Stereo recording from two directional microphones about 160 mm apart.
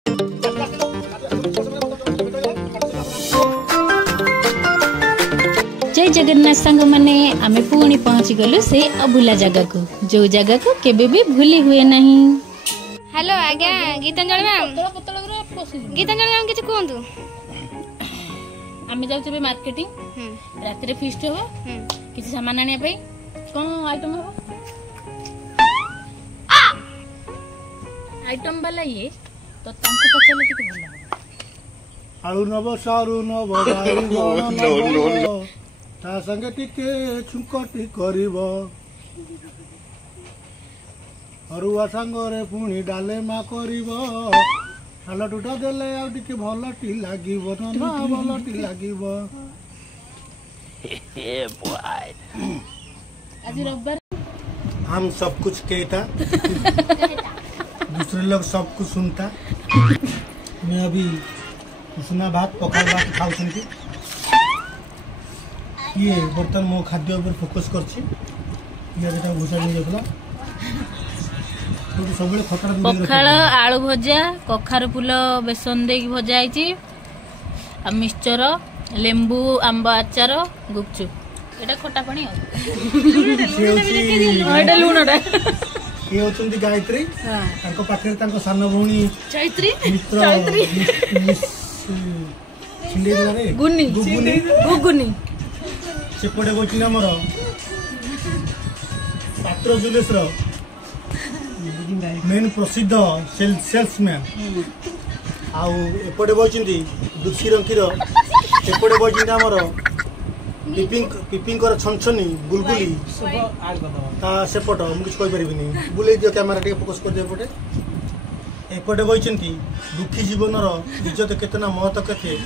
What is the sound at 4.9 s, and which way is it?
Music, centre (ahead or behind).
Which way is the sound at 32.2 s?
15° left (ahead or behind).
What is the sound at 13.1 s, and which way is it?
A woman's voice, centre (ahead or behind).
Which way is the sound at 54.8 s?
10° left (ahead or behind).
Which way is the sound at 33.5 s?
Centre (ahead or behind).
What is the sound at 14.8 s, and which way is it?
Music, 40° left (ahead or behind).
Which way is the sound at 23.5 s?
40° left (ahead or behind).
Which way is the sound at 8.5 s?
50° right (ahead or behind).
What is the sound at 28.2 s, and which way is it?
Speech, 90° left.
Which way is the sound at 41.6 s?
15° left (ahead or behind).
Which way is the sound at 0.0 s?
Centre (ahead or behind).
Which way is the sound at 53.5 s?
45° left (ahead or behind).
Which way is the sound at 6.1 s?
50° right (ahead or behind).